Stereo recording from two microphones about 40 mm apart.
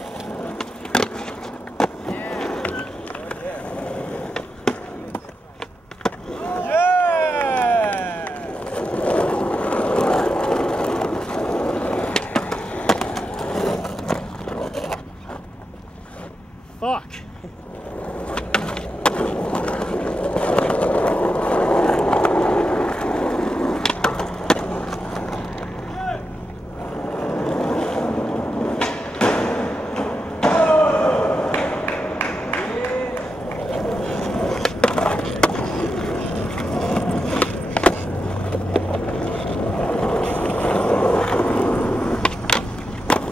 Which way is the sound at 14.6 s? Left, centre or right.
Centre.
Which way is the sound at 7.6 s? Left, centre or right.
Left.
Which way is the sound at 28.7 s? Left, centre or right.
Left.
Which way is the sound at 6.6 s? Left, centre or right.
Left.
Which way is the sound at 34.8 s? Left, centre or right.
Left.